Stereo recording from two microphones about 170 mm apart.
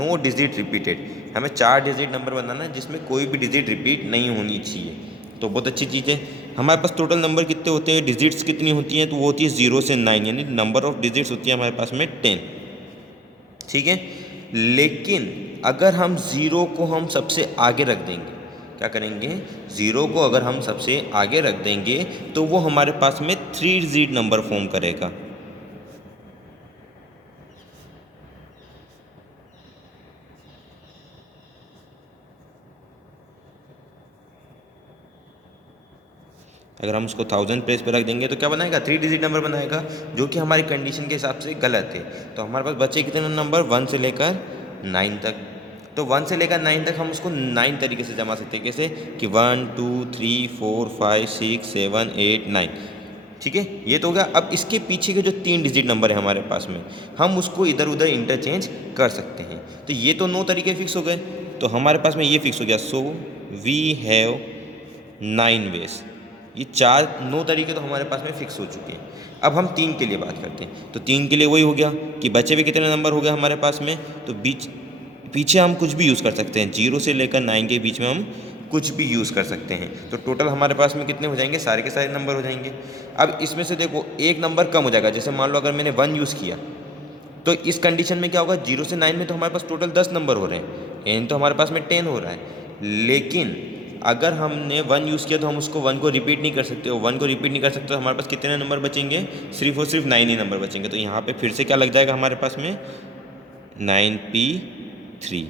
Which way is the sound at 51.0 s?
30° right (ahead or behind).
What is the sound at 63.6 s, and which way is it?
A man's voice, 40° right (ahead or behind).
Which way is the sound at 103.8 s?
40° right (ahead or behind).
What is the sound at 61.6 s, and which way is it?
A man's voice, 40° right (ahead or behind).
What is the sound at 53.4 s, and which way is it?
A man's voice, 20° right (ahead or behind).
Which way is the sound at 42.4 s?
25° right (ahead or behind).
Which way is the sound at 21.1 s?
30° right (ahead or behind).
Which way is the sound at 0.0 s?
25° right (ahead or behind).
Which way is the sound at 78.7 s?
25° right (ahead or behind).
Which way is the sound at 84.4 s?
25° right (ahead or behind).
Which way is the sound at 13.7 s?
20° right (ahead or behind).